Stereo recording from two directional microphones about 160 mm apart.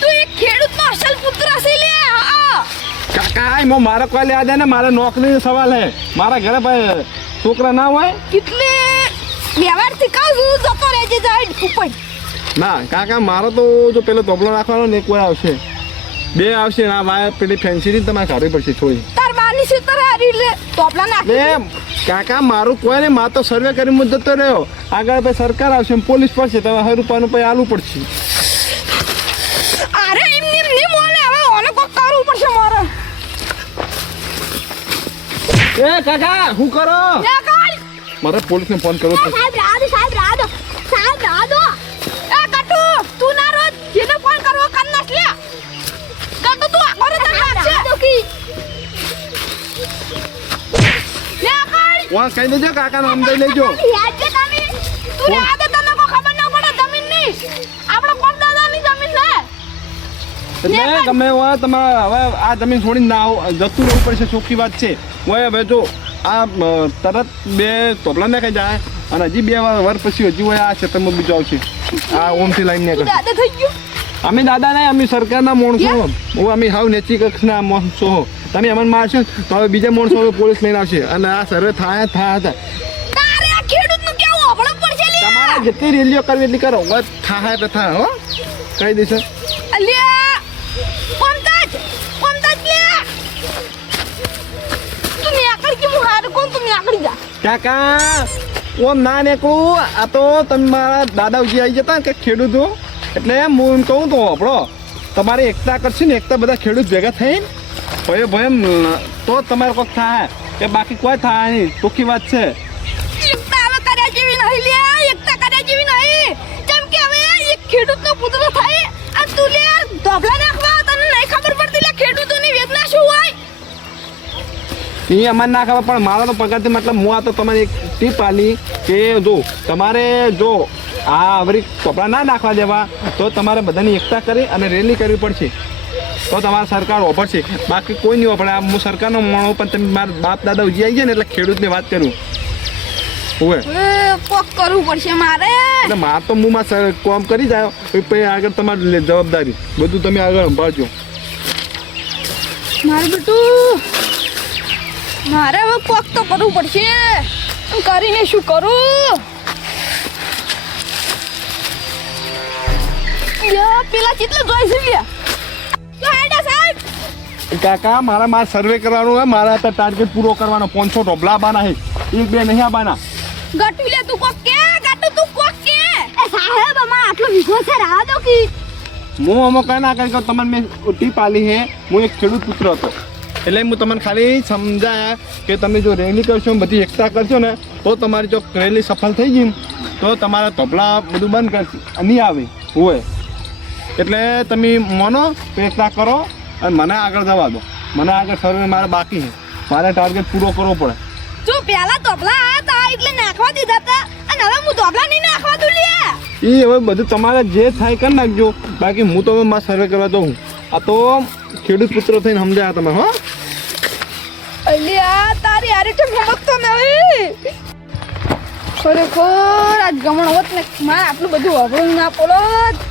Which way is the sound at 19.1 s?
25° left (ahead or behind).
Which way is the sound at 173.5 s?
30° left (ahead or behind).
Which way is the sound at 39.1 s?
25° left (ahead or behind).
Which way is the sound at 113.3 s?
15° left (ahead or behind).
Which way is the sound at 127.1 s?
45° left (ahead or behind).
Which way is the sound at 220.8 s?
30° left (ahead or behind).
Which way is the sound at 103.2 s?
40° left (ahead or behind).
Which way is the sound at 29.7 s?
40° left (ahead or behind).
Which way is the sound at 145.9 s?
50° left (ahead or behind).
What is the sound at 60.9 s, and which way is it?
Speech, 45° left (ahead or behind).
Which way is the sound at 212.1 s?
40° left (ahead or behind).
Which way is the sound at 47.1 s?
45° left (ahead or behind).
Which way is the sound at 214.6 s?
35° left (ahead or behind).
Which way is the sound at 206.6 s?
40° left (ahead or behind).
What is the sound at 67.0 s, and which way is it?
Speech, 45° left (ahead or behind).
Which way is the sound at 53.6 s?
20° left (ahead or behind).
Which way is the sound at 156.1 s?
30° left (ahead or behind).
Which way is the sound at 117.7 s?
20° left (ahead or behind).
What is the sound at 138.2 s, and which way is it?
Speech, 45° left (ahead or behind).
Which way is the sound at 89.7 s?
20° left (ahead or behind).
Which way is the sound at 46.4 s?
25° left (ahead or behind).